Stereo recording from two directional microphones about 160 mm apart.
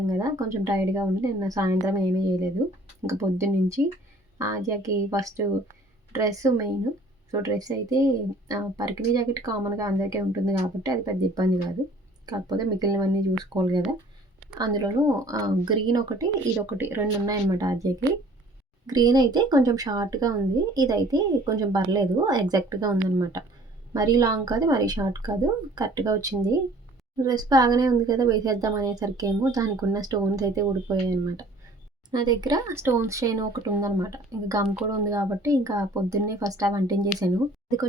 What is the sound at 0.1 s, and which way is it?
Speech, 20° right (ahead or behind).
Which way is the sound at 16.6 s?
10° right (ahead or behind).